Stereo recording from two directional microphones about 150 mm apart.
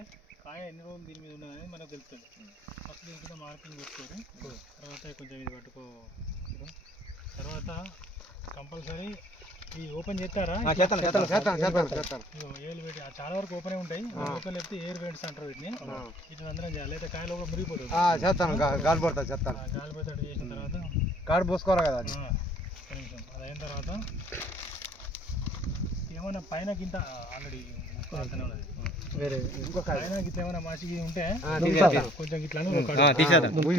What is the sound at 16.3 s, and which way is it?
Speech, 40° left (ahead or behind).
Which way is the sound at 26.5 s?
25° left (ahead or behind).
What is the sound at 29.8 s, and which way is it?
Speech, 20° left (ahead or behind).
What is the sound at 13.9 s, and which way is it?
Speech, 15° left (ahead or behind).